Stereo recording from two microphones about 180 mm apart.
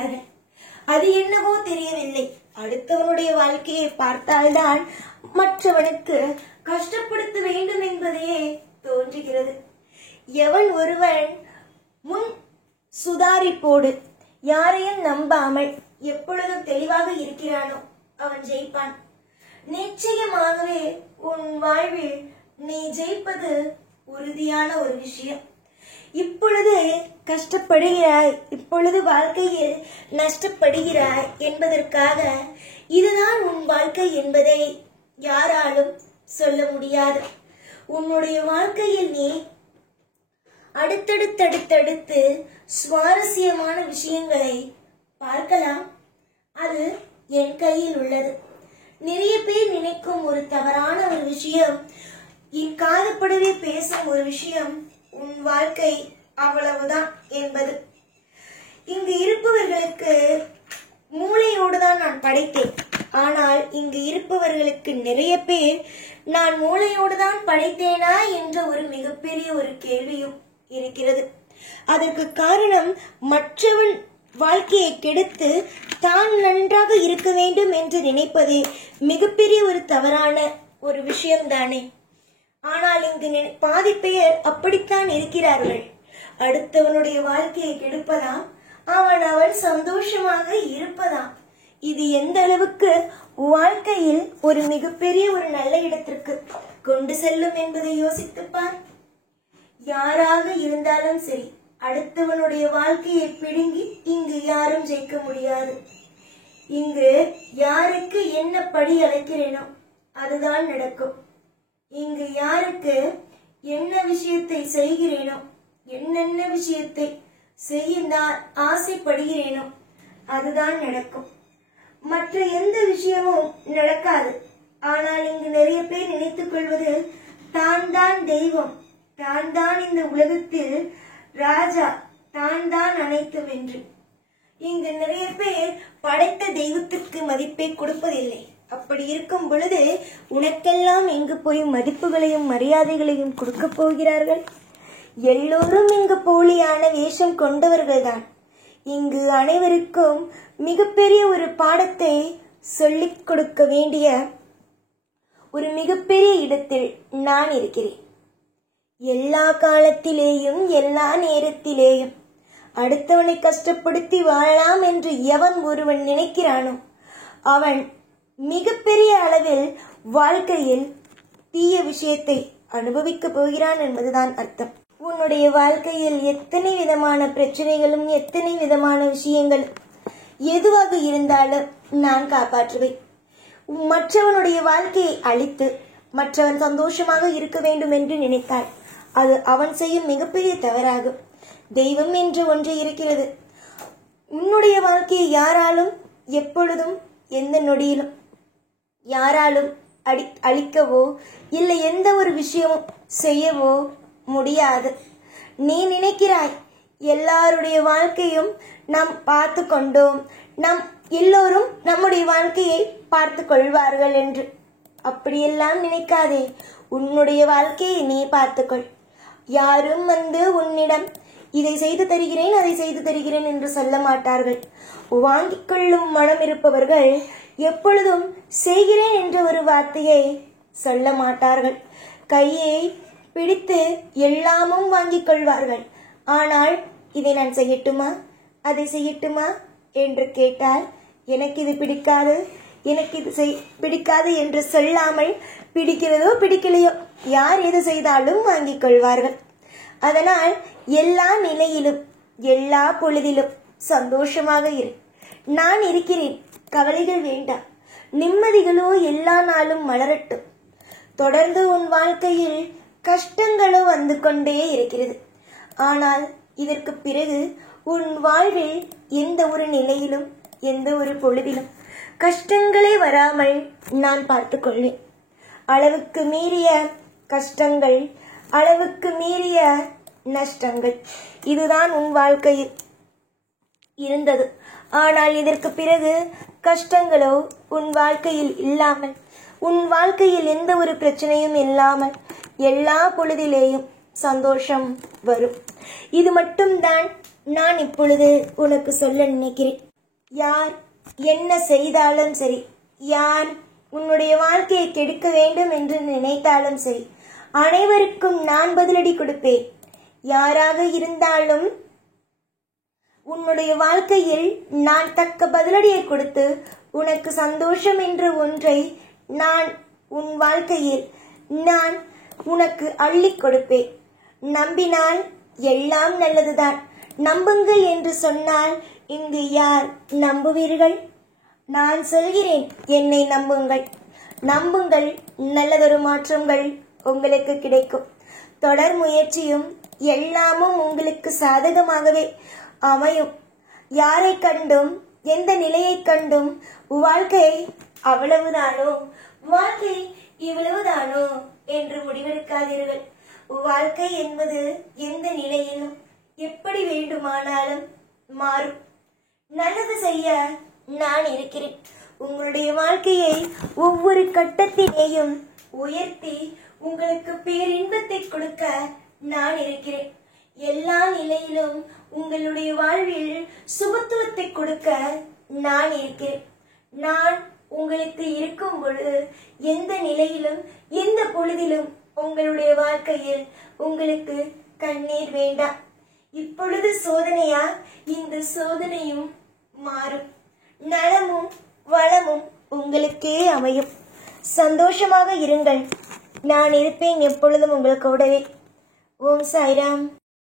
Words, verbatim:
அது என்னவோ தெரியவில்லை. அடுத்தவனுடைய வாழ்க்கையை பார்த்தால்தான் மற்றவனுக்கு கஷ்டப்படுத்த வேண்டும் என்பதையே தோன்றுகிறது. எவன் ஒருவன் முன் சுதாரிப்போடு யாரையும் நம்பாமல் எப்பொழுதும் தெளிவாக இருக்கிறானோ அவன் ஜெயிப்பான். நிச்சயமாகவே உன் வாழ்வில் நீ ஜெயிப்பது உறுதியான ஒரு விஷயம். இப்பொழுது கஷ்டப்படுகிறாய், இப்பொழுது வாழ்க்கையில் நஷ்டப்படுகிறாய் என்பதற்காக இதுதான் உன் வாழ்க்கை என்பதை யாராலும் சொல்ல முடியாது. உன்னுடைய வாழ்க்கையில் நீ அடுத்தடுத்தடுத்தடுத்து சுவாரஸ்யமான விஷயங்களை பார்க்கலாம். அது என் கையில் உள்ளது. நிறைய பேர் நினைக்கும் ஒரு தவறான ஒரு விஷயம், என் காதுபடவே பேசும் ஒரு விஷயம், உன் வாழ்க்கை அவ்வளவுதான் என்பது. இங்கு இருப்பவர்களுக்கு மூளையோடு தான் நான் படைத்தேன். ஆனால் இங்கு இருப்பவர்களுக்கு நிறைய பேர் நான் மூளையோடு தான் படைத்தேனா என்ற ஒரு மிகப்பெரிய ஒரு கேள்வியும் இருக்கிறது. அதற்கு காரணம், மற்றவன் வாழ்க்கையை கெடுத்து தான் நன்றாக இருக்க வேண்டும் என்று நினைப்பதே மிகப்பெரிய ஒரு தவறான ஒரு விஷயம்தானே. ஆனால் இங்கு பாதி பேர் அப்படித்தான் இருக்கிறார்கள். அடுத்தவனுடைய வாழ்க்கையை கெடுப்பதாம், அவன் அவன் சந்தோஷமாக இருப்பதாம். இது எந்த அளவுக்கு வாழ்க்கையில் ஒரு மிகப்பெரிய ஒரு நல்ல இடத்திற்கு கொண்டு செல்லும் என்பதை யோசித்துப்பார். யாராக இருந்தாலும் சரி, அடுத்தவனுடைய வாழ்க்கையை பிடுங்கி இங்கு யாரும் ஜெயிக்க முடியாது. இங்கு யாருக்கு என்ன படி அழைக்கிறேனோ அதுதான் நடக்கும். இங்கு யாருக்கு என்ன விஷயத்தை செய்கிறேனோ, என்னென்ன விஷயத்தை செய்ய ஆசைப்படுகிறேனோ அதுதான் நடக்கும். மற்ற எந்த விஷயமும் நடக்காது. ஆனால் இங்கு நிறைய பேர் நினைத்துக் கொள்வது, தான் தான் தெய்வம், தான் தான் இந்த உலகத்தில் ராஜா, தான் தான் அனைத்தும் என்று. இங்கு நிறைய பேர் படைத்த தெய்வத்திற்கு மதிப்பை கொடுப்பதில்லை. அப்படி இருக்கும் பொழுது உனக்கெல்லாம் எங்கு போய் மதிப்புகளையும் மரியாதைகளையும் கொடுக்க போகிறார்கள்? எல்லோரும் இங்கு போலியான வேஷம் கொண்டவர்கள்தான். இங்கு அனைவருக்கும் மிகப்பெரிய ஒரு பாடத்தை சொல்லிக் கொடுக்க வேண்டிய ஒரு மிகப்பெரிய இடத்தில் நான் இருக்கிறேன். எல்லா காலத்திலேயும் எல்லா நேரத்திலேயும் அடுத்தவனை கஷ்டப்படுத்தி வாழலாம் என்று எவன் ஒருவன் நினைக்கிறானோ அவன் மிகப்பெரிய அளவில் வாழ்க்கையில் தீய விஷயத்தை அனுபவிக்க போகிறான் என்பதுதான் அர்த்தம். உன்னுடைய வாழ்க்கையில் எத்தனை விதமான பிரச்சனைகளும் எத்தனை விதமான விஷயங்களும் எதுவாக இருந்தாலும் நான் காப்பாற்றுவேன். மற்றவனுடைய வாழ்க்கையை அழித்து மற்றவன் சந்தோஷமாக இருக்க வேண்டும் என்று நினைத்தால் அது அவன் செய்யும் மிகப்பெரிய தவறாகும். தெய்வம் என்று ஒன்று இருக்கிறது. உன்னுடைய வாழ்க்கையை யாராலும் எப்பொழுதும் எந்த நொடியிலும் யாராலும் அடி அழிக்கவோ இல்லை எந்த ஒரு விஷயமும் செய்யவோ முடியாது. நீ நினைக்கிறாய் எல்லாருடைய வாழ்க்கையும் நாம் பார்த்து கொண்டோம், நம் எல்லோரும் நம்முடைய வாழ்க்கையை பார்த்து கொள்வார்கள் என்று. அப்படியெல்லாம் நினைக்காதே. உன்னுடைய வாழ்க்கையை நீ பார்த்துக்கொள். யாரும் வந்து உன்னிடம் இதை செய்து தருகிறேன் அதை செய்து தருகிறேன் என்று சொல்ல மாட்டார்கள். வாங்கிக் கொள்ளும் மனம் இருப்பவர்கள் எப்பொழுதும் செய்கிறேன் என்ற ஒரு வார்த்தையை சொல்ல மாட்டார்கள். கையை பிடித்து எல்லாமும் வாங்கிக் கொள்வார்கள். ஆனால் இதை நான் செய்யட்டுமா அதை செய்யட்டுமா என்று கேட்டால் எனக்கு இது பிடிக்காது எனக்கு இது செய் பிடிக்காது என்று சொல்லாமல் பிடிக்கிறதோ பிடிக்கலையோ யார் எது செய்தாலும் வாங்கிக் கொள்வார்கள். அதனால் எல்லா நிலையிலும் எல்லா பொழுதிலும் சந்தோஷமாக இரு. நான் இருக்கிறேன், கவலைகள் வேண்டாம். நிம்மதிகளோ எல்லா நாளும் மலரட்டும். தொடர்ந்து உன் வாழ்க்கையில் கஷ்டங்களோ வந்து கொண்டே இருக்கிறது. ஆனால் இதற்கு பிறகு உன் வாழ்வில் எந்த ஒரு நிலையிலும் எந்த ஒரு பொழுதிலும் கஷ்டங்களே வராமல் நான் பார்த்து கொள்வேன். அளவுக்கு மீறிய கஷ்டங்கள், அளவுக்கு மீறிய நஷ்டங்கள், இதுதான் உன் வாழ்க்கையில் இருந்தது. ஆனால் இதற்கு பிறகு கஷ்டங்களோ உன் வாழ்க்கையில் இல்லாமல், உன் வாழ்க்கையில் எந்த ஒரு பிரச்சனையும் இல்லாமல் எல்லா பொழுதிலேயும் சந்தோஷம் வரும். இது மட்டும்தான் நான் இப்பொழுது உனக்கு சொல்ல நினைக்கிறேன். யார் என்ன செய்தாலும் சரி, யார் உன்னுடைய வாழ்க்கையை கெடுக்க வேண்டும் என்று நினைத்தாலும் சரி, அனைவருக்கும் நான் பதிலடி கொடுப்பேன். யாராக இருந்தாலும் உன்னுடைய வாழ்க்கையில் நான் தக்க பதிலடியை கொடுத்து உனக்கு சந்தோஷம் என்ற ஒன்றை நான் உன் வாழ்க்கையில் நான் உனக்கு அள்ளி கொடுப்பேன். நம்பினால் எல்லாம் நல்லதுதான். நம்புங்கள் என்று சொன்னால் இங்கு யார் நம்புவீர்கள்? நான் சொல்கிறேன், என்னை நம்புங்கள். நம்புங்கள், நல்லதொரு மாற்றங்கள் உங்களுக்கு கிடைக்கும். தொடர் முயற்சியும் எல்லாமும் உங்களுக்கு சாதகமாகவே அமையும். யாரை கண்டும் எந்த நிலையை கண்டும் வாழ்க்கை அவ்வளவுதானோ, வாழ்க்கை இவ்வளவுதானோ என்று முடிவெடுக்காதீர்கள். வாழ்க்கை என்பது எந்த நிலையிலும் எப்படி வேண்டுமானாலும் மாறும். நல்லது செய்ய நான் இருக்கிறேன். உங்களுடைய வாழ்க்கையை ஒவ்வொரு கட்டத்திலேயும் உயர்த்தி உங்களுக்கு பேரின்பத்தை கொடுக்க நான் இருக்கிறேன். எல்லா நிலையிலும் உங்களுடைய வாழ்வில் சுபத்துவத்தை கொடுக்க நான் இருக்கிறேன். நான் உங்களுக்கு இருக்கும் பொழுது எந்த நிலையிலும் எந்த பொழுதிலும் உங்களுடைய வாழ்க்கையில் உங்களுக்கு கண்ணீர் வேண்டாம். இப்பொழுது சோதனையா, இந்த சோதனையும் மாறும். நலமும் வளமும் உங்களுக்கே அமையும். சந்தோஷமாக இருங்கள். நான் இருப்பேன் எப்பொழுதும் உங்கள் கூடவே. ஓம் சாய்ராம்.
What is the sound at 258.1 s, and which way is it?
A woman's voice, 15° left (ahead or behind).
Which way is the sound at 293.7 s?
Centre (ahead or behind).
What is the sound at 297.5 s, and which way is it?
Speech, 40° left (ahead or behind).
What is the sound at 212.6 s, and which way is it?
A woman's voice, 20° left (ahead or behind).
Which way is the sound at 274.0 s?
25° left (ahead or behind).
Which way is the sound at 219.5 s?
20° left (ahead or behind).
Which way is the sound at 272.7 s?
Centre (ahead or behind).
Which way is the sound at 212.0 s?
20° left (ahead or behind).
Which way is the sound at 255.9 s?
20° left (ahead or behind).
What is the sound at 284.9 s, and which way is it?
A woman's voice, 5° left (ahead or behind).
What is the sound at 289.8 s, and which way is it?
A woman's voice, 20° left (ahead or behind).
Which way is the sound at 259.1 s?
15° left (ahead or behind).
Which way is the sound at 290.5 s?
Centre (ahead or behind).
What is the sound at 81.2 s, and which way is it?
A woman's voice, 40° left (ahead or behind).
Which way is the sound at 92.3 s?
35° left (ahead or behind).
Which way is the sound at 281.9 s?
Centre (ahead or behind).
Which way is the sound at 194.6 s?
20° left (ahead or behind).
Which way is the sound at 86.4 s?
40° left (ahead or behind).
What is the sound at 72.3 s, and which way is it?
Female singing, 40° left (ahead or behind).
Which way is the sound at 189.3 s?
20° left (ahead or behind).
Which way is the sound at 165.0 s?
20° left (ahead or behind).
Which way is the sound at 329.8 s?
25° left (ahead or behind).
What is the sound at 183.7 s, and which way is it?
A woman's voice, 20° left (ahead or behind).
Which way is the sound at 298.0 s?
25° left (ahead or behind).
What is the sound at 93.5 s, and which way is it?
A woman's voice, 15° right (ahead or behind).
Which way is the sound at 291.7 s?
15° left (ahead or behind).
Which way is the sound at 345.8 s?
15° left (ahead or behind).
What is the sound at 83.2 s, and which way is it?
Female singing, 35° left (ahead or behind).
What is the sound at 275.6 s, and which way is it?
A woman's voice, 15° left (ahead or behind).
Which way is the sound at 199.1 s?
20° left (ahead or behind).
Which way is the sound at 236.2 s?
25° left (ahead or behind).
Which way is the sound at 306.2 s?
20° left (ahead or behind).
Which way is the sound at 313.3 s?
15° left (ahead or behind).